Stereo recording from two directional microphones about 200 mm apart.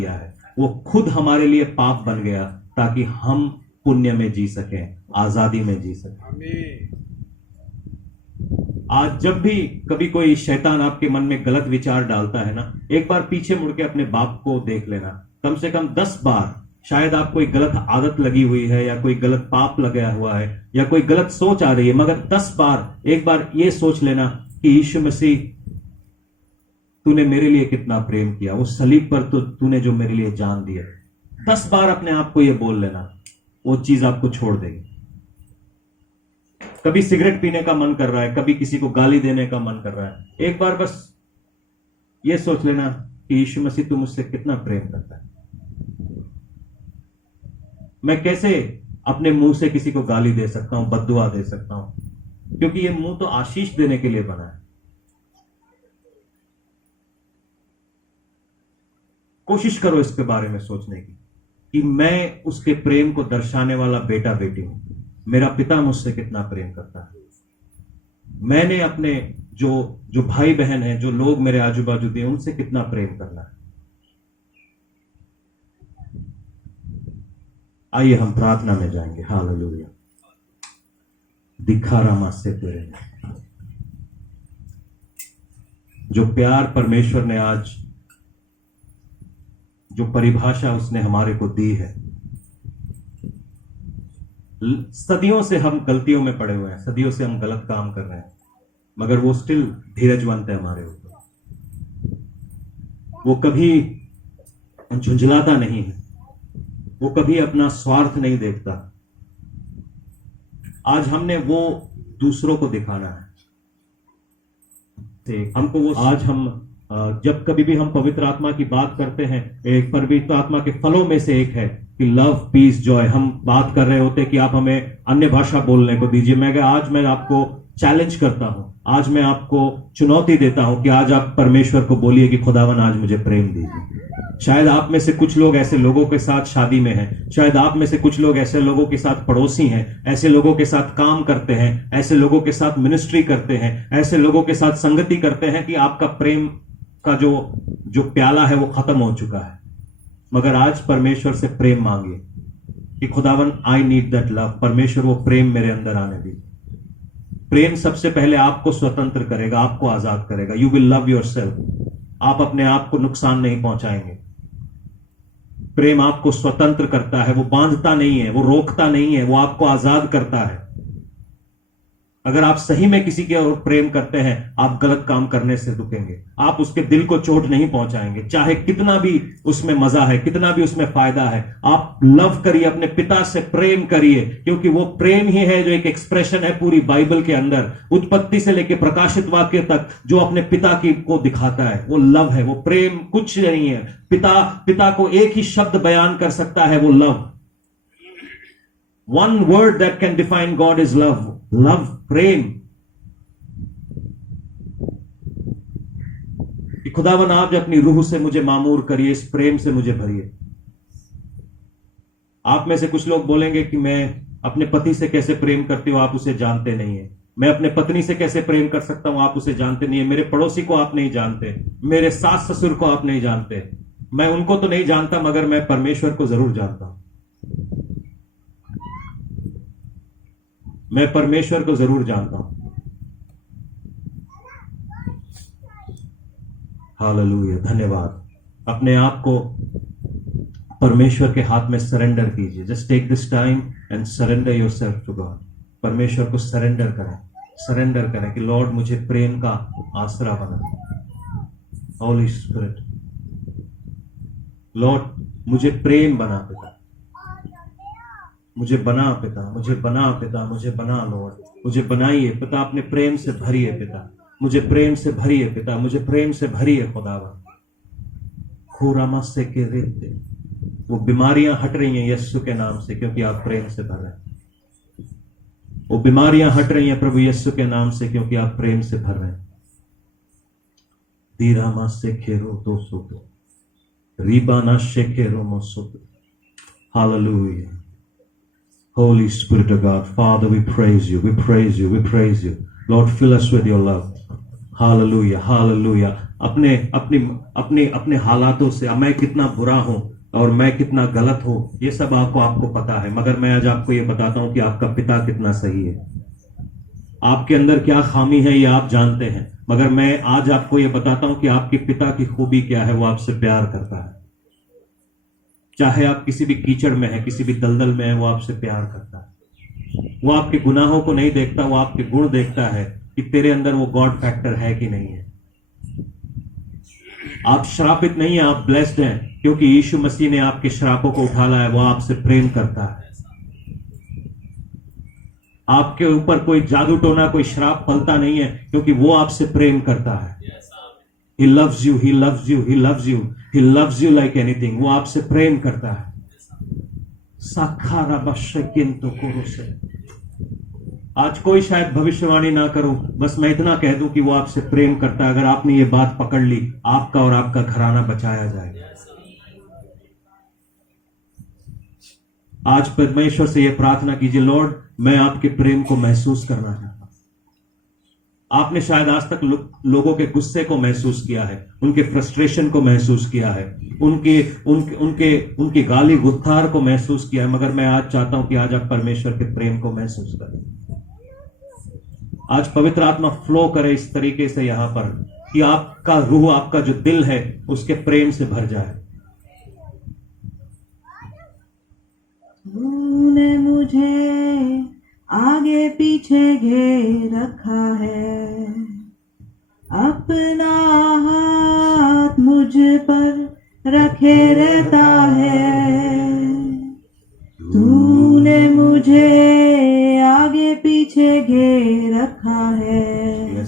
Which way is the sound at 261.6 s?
40° left (ahead or behind).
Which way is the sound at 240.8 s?
35° left (ahead or behind).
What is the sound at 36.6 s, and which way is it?
Speech, 40° left (ahead or behind).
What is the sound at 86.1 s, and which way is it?
A man's voice, 35° left (ahead or behind).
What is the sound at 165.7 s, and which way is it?
Speech, 35° left (ahead or behind).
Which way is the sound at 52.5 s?
40° left (ahead or behind).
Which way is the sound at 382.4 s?
35° left (ahead or behind).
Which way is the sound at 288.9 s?
35° left (ahead or behind).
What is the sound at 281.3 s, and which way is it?
Speech, 35° left (ahead or behind).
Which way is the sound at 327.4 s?
40° left (ahead or behind).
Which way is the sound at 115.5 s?
35° left (ahead or behind).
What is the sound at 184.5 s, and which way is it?
Speech, 35° left (ahead or behind).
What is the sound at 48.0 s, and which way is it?
A man's voice, 40° left (ahead or behind).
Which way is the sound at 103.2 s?
40° left (ahead or behind).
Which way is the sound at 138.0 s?
35° left (ahead or behind).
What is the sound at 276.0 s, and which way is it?
Speech, 40° left (ahead or behind).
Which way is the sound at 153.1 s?
40° left (ahead or behind).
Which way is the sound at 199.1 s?
35° left (ahead or behind).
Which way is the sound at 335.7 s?
40° left (ahead or behind).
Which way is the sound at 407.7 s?
35° left (ahead or behind).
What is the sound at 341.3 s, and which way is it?
Speech, 35° left (ahead or behind).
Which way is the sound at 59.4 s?
40° left (ahead or behind).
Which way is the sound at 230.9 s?
40° left (ahead or behind).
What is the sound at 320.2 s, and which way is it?
Speech, 40° left (ahead or behind).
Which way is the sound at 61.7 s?
40° left (ahead or behind).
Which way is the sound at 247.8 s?
40° left (ahead or behind).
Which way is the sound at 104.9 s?
35° left (ahead or behind).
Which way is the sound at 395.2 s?
35° left (ahead or behind).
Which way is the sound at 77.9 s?
40° left (ahead or behind).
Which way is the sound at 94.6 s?
40° left (ahead or behind).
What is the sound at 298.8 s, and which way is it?
Speech, 50° left (ahead or behind).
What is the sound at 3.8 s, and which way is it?
Speech, 40° left (ahead or behind).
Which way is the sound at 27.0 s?
40° left (ahead or behind).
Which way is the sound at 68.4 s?
35° left (ahead or behind).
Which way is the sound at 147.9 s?
40° left (ahead or behind).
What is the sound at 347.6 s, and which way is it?
A man's voice, 35° left (ahead or behind).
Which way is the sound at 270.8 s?
40° left (ahead or behind).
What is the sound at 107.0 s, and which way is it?
Speech, 35° left (ahead or behind).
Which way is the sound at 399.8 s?
35° left (ahead or behind).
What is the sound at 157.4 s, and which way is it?
Speech, 40° left (ahead or behind).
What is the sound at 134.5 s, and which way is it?
Speech, 40° left (ahead or behind).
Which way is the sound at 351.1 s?
40° left (ahead or behind).